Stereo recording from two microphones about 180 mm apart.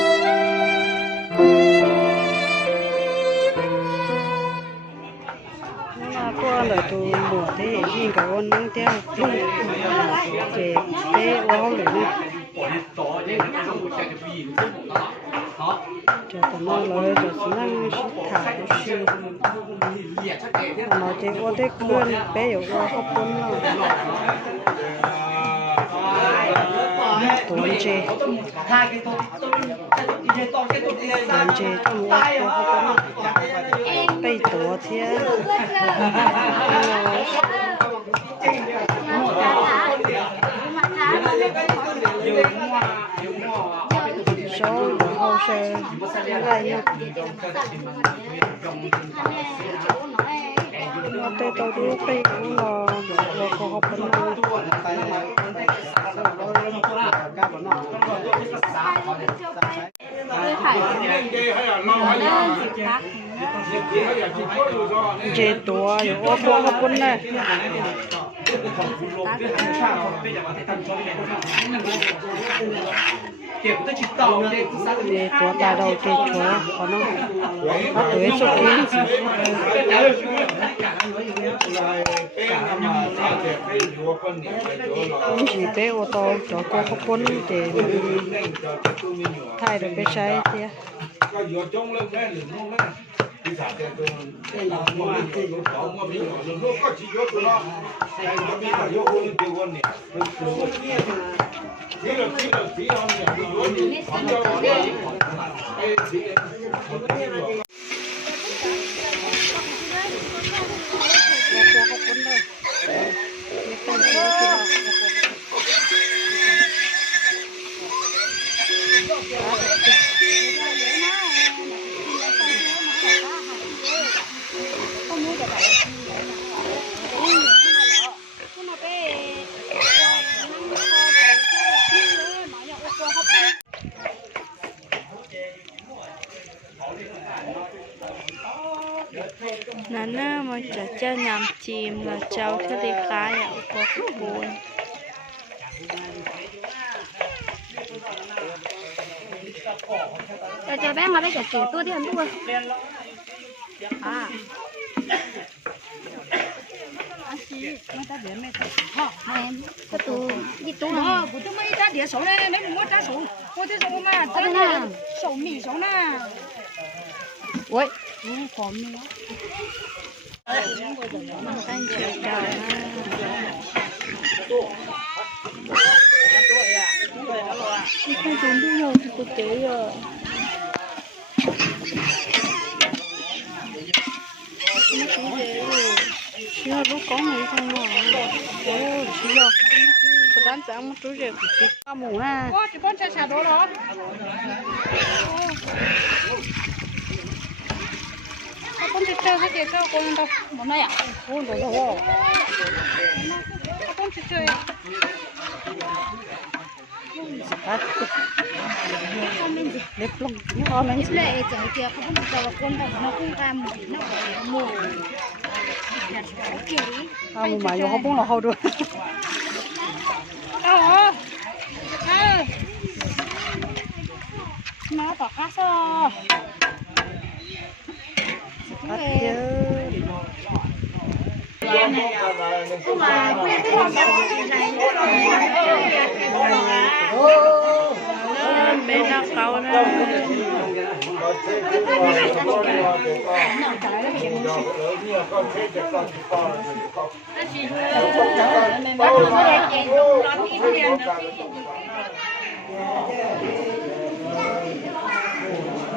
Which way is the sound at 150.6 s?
20° right (ahead or behind).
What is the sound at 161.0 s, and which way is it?
Speech, 35° left (ahead or behind).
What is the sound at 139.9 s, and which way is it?
Speech, 5° left (ahead or behind).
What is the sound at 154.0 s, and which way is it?
Speech, 5° right (ahead or behind).